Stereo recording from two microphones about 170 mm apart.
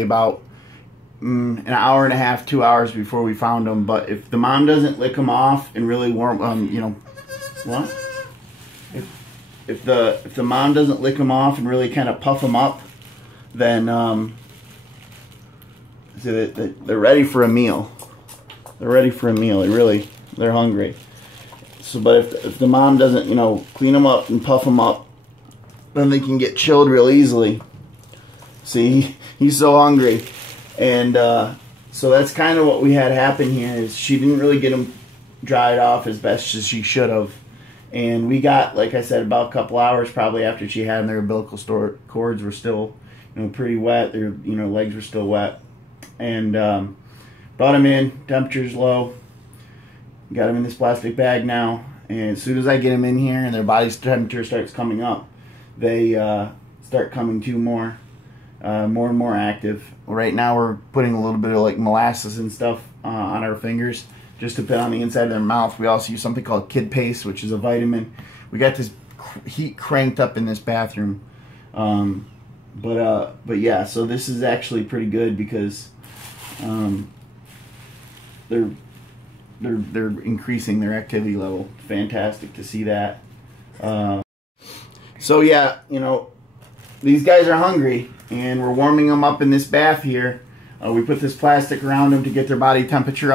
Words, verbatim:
about mm, an hour and a half, two hours before we found them. But if the mom doesn't lick them off and really warm, um, you know, what? If if the if the mom doesn't lick them off and really kind of puff them up, then um, so they're ready for a meal. They're ready for a meal. They really, they're hungry. So, but if if the mom doesn't, you know, clean them up and puff them up, then they can get chilled real easily. See, he's so hungry. And uh, so that's kind of what we had happen here, is she didn't really get him dried off as best as she should have. And we got, like I said, about a couple hours probably after she had them, their umbilical cords were still, you know, pretty wet. Their, you know, legs were still wet. And um, brought them in, temperature's low. Got them in this plastic bag now. And as soon as I get them in here and their body's temperature starts coming up, they uh, start coming to more. Uh, more and more active. Right now we're putting a little bit of like molasses and stuff uh, on our fingers just to put on the inside of their mouth. We also use something called Kid Paste, which is a vitamin. We got this heat cranked up in this bathroom. Um, but uh, but yeah, so this is actually pretty good because um, they're they're they're increasing their activity level. Fantastic to see that. Uh, so yeah, you know, these guys are hungry, and we're warming them up in this bath here. Uh, we put this plastic around them to get their body temperature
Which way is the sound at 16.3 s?
10° left (ahead or behind).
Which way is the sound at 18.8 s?
10° left (ahead or behind).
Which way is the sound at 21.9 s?
30° left (ahead or behind).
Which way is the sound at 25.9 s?
15° left (ahead or behind).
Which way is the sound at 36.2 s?
15° left (ahead or behind).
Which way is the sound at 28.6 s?
25° left (ahead or behind).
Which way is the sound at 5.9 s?
5° left (ahead or behind).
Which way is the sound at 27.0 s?
25° left (ahead or behind).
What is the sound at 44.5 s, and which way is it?
Speech, 5° left (ahead or behind).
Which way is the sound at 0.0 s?
25° left (ahead or behind).